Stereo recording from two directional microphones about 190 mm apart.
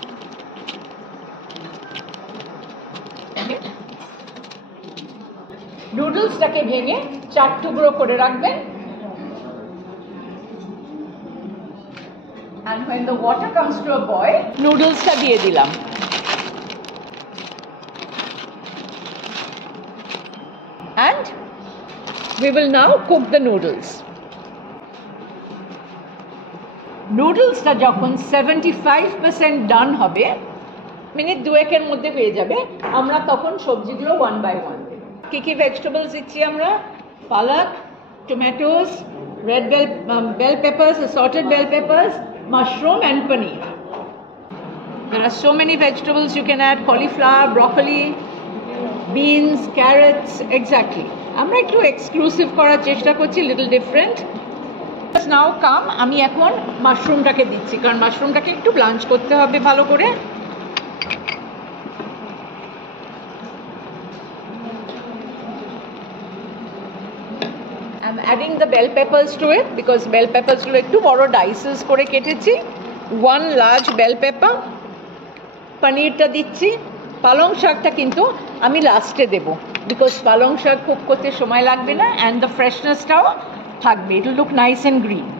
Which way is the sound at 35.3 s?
40° right (ahead or behind).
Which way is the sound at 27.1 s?
45° right (ahead or behind).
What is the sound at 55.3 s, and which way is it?
A woman's voice, 65° right (ahead or behind).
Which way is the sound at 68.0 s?
55° right (ahead or behind).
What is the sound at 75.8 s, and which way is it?
A woman's voice, 50° right (ahead or behind).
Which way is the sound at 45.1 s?
60° right (ahead or behind).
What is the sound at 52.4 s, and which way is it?
A woman's voice, 55° right (ahead or behind).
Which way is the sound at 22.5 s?
55° right (ahead or behind).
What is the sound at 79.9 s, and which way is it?
A woman's voice, 55° right (ahead or behind).